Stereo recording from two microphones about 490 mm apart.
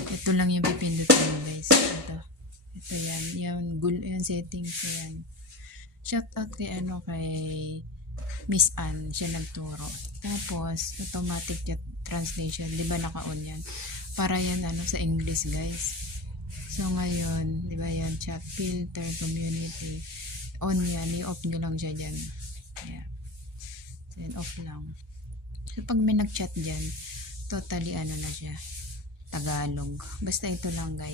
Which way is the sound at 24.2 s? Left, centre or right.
Right.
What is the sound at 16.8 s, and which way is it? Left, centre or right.
Speech, right.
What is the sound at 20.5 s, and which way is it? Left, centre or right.
Speech, right.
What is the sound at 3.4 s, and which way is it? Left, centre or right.
Speech, right.